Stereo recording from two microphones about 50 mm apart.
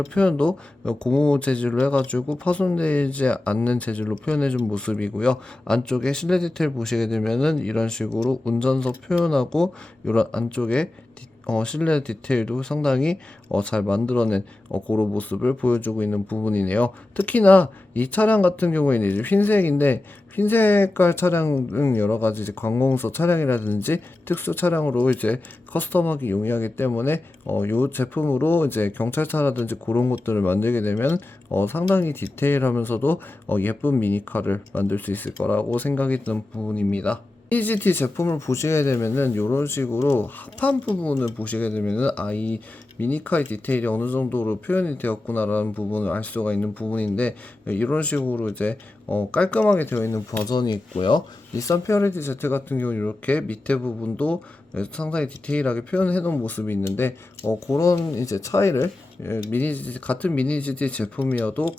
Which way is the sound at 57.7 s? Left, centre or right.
Left.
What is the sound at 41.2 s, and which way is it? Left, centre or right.
Speech, left.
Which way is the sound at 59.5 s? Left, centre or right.
Left.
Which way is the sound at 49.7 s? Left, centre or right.
Left.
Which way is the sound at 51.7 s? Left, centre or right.
Left.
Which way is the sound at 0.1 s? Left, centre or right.
Left.